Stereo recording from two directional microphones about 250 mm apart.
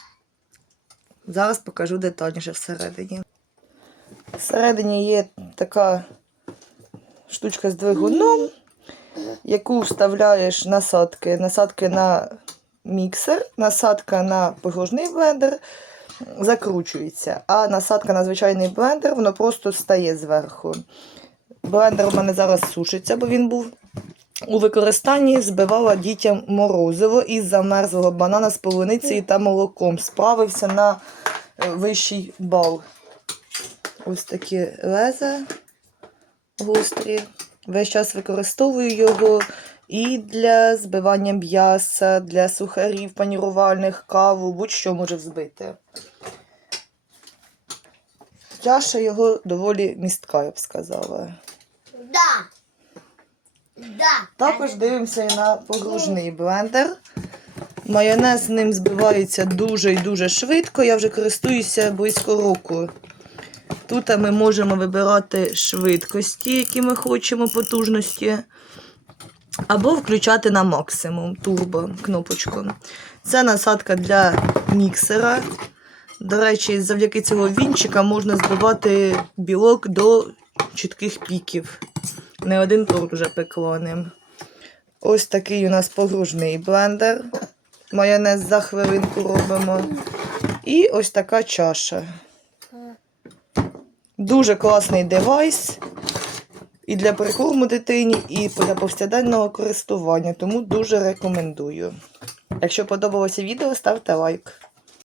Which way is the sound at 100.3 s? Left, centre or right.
Centre.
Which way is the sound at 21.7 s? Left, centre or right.
Centre.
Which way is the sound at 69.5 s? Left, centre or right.
Centre.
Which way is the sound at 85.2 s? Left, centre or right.
Left.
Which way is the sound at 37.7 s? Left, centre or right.
Centre.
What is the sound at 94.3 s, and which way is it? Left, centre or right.
Speech, centre.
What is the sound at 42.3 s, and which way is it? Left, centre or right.
Speech, centre.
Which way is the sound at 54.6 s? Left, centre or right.
Right.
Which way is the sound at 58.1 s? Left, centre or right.
Centre.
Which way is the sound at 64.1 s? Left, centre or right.
Centre.